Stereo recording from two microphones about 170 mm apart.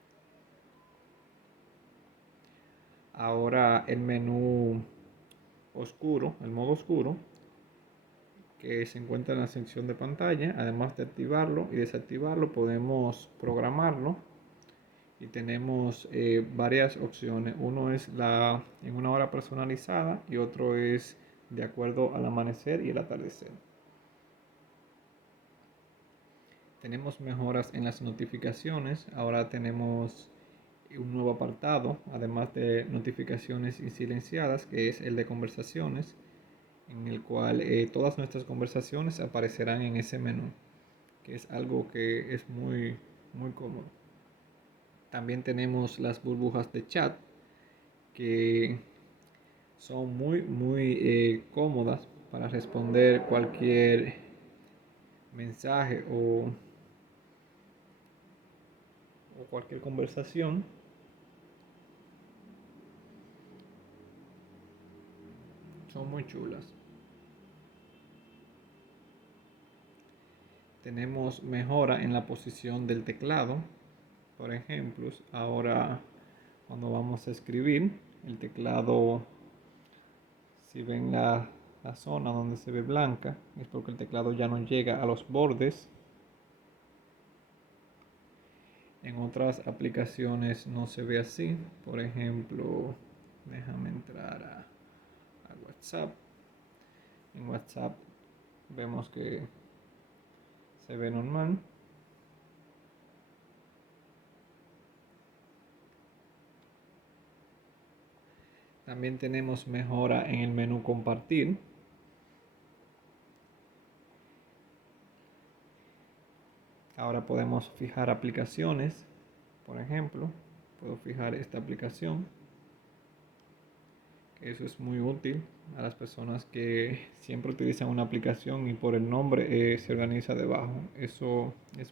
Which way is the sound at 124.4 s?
60° right (ahead or behind).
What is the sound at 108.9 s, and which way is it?
Speech, 65° right (ahead or behind).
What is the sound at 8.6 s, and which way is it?
Speech, 65° right (ahead or behind).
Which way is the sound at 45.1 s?
65° right (ahead or behind).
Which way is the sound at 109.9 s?
55° right (ahead or behind).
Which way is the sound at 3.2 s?
60° right (ahead or behind).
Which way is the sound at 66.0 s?
65° right (ahead or behind).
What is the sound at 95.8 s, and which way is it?
Speech, 65° right (ahead or behind).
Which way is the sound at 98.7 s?
35° right (ahead or behind).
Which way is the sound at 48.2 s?
65° right (ahead or behind).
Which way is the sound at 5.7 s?
65° right (ahead or behind).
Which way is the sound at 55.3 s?
65° right (ahead or behind).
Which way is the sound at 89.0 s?
60° right (ahead or behind).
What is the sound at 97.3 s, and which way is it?
Speech, 55° right (ahead or behind).